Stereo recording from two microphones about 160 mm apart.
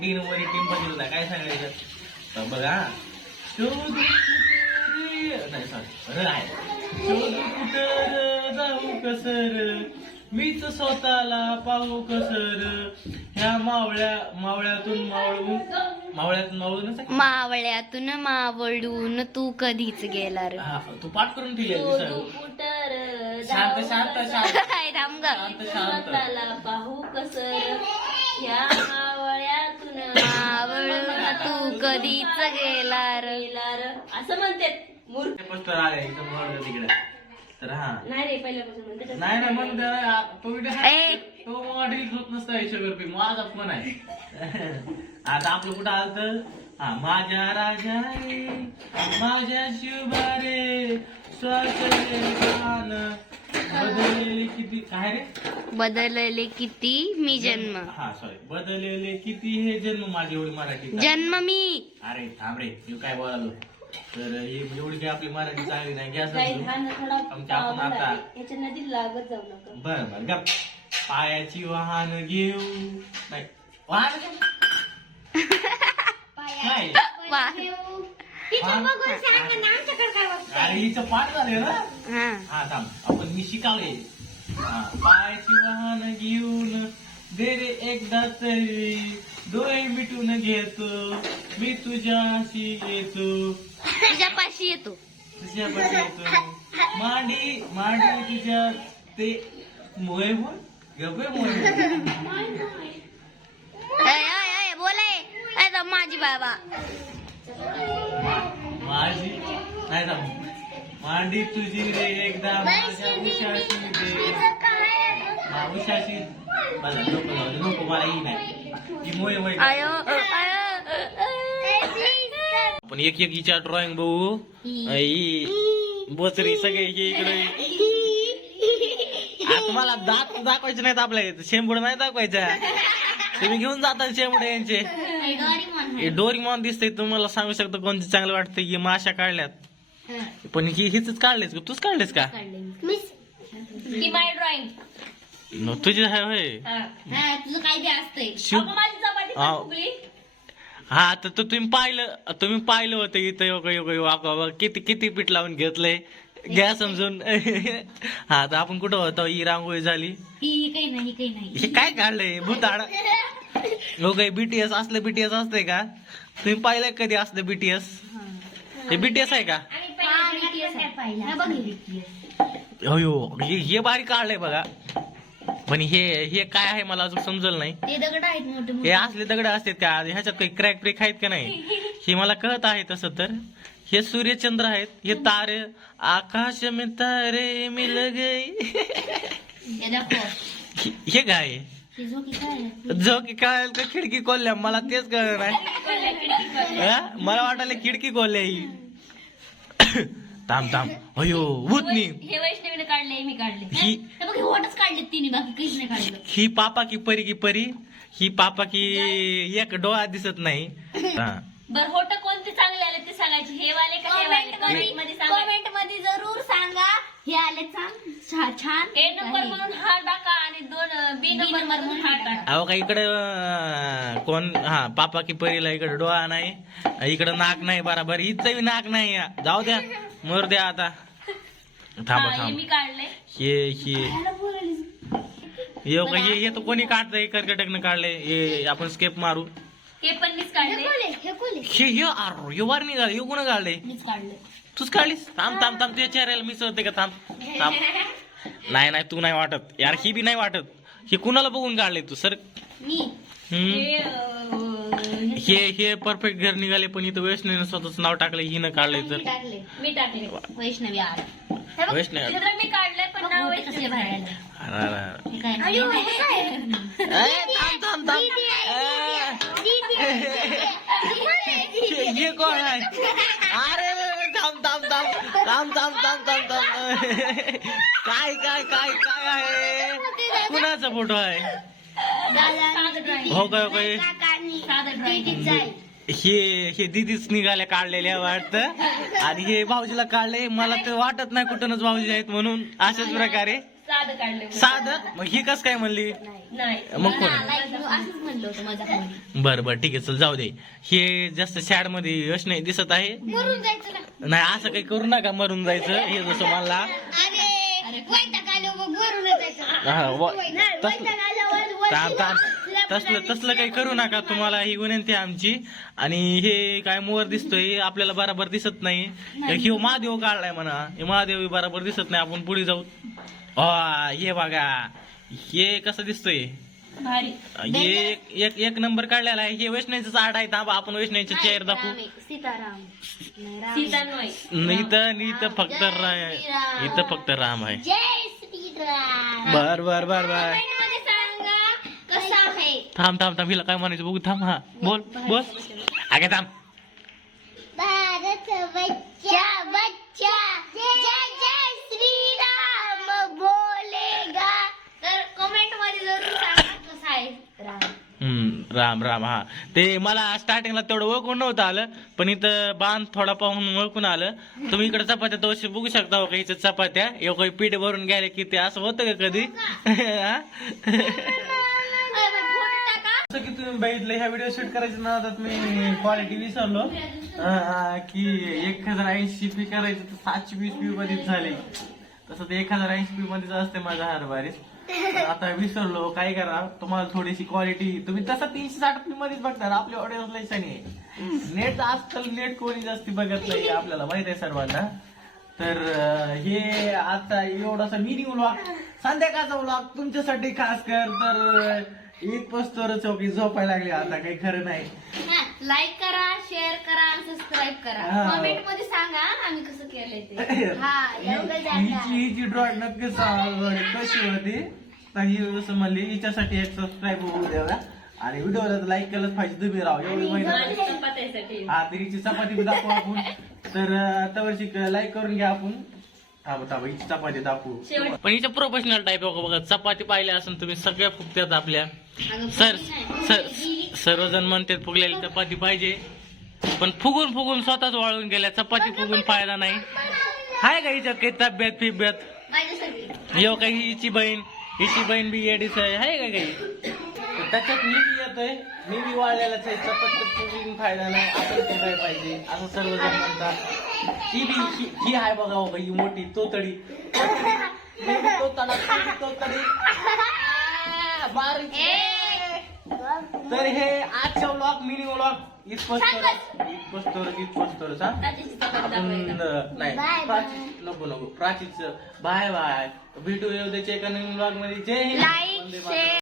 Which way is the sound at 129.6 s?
25° left (ahead or behind).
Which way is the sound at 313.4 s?
Centre (ahead or behind).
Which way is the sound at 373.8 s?
Centre (ahead or behind).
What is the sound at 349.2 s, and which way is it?
Child singing, 20° right (ahead or behind).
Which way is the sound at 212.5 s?
35° right (ahead or behind).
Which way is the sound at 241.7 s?
15° right (ahead or behind).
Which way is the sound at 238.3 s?
20° right (ahead or behind).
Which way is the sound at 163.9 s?
Centre (ahead or behind).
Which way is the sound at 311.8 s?
10° left (ahead or behind).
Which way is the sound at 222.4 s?
5° right (ahead or behind).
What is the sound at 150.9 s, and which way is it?
A man's voice, centre (ahead or behind).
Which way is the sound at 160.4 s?
50° left (ahead or behind).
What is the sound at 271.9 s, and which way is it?
Speech, 10° right (ahead or behind).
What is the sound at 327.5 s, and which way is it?
A man's voice, centre (ahead or behind).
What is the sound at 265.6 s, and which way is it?
Speech, 90° right.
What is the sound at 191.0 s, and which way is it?
Speech, 5° right (ahead or behind).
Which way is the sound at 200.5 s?
20° right (ahead or behind).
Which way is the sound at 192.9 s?
5° right (ahead or behind).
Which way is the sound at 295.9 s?
10° left (ahead or behind).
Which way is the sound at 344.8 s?
10° right (ahead or behind).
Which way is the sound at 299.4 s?
5° right (ahead or behind).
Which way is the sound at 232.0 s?
5° right (ahead or behind).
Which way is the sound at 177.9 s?
55° left (ahead or behind).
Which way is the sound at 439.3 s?
Centre (ahead or behind).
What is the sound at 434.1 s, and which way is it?
Speech, 25° left (ahead or behind).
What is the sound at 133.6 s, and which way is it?
A man's voice, centre (ahead or behind).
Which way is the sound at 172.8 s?
20° right (ahead or behind).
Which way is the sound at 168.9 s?
Centre (ahead or behind).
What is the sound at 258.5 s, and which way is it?
A man's voice, 10° left (ahead or behind).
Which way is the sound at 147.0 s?
55° left (ahead or behind).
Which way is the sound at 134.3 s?
10° right (ahead or behind).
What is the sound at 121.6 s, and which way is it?
Child singing, 50° right (ahead or behind).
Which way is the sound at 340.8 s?
50° right (ahead or behind).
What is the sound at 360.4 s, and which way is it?
A man's voice, 5° right (ahead or behind).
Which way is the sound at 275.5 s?
15° left (ahead or behind).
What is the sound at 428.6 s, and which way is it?
A man's voice, 5° left (ahead or behind).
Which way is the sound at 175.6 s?
10° right (ahead or behind).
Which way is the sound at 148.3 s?
20° right (ahead or behind).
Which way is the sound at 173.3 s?
5° right (ahead or behind).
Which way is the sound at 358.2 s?
15° right (ahead or behind).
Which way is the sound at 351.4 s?
25° right (ahead or behind).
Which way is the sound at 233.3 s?
10° right (ahead or behind).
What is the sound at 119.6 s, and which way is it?
Whimper, 10° right (ahead or behind).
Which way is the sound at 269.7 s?
55° left (ahead or behind).